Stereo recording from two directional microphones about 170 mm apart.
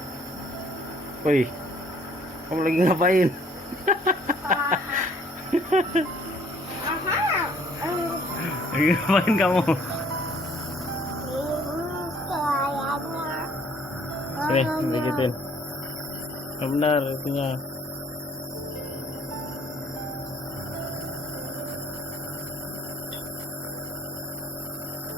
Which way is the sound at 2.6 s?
55° right (ahead or behind).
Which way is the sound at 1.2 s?
50° right (ahead or behind).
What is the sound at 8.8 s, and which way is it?
Speech, centre (ahead or behind).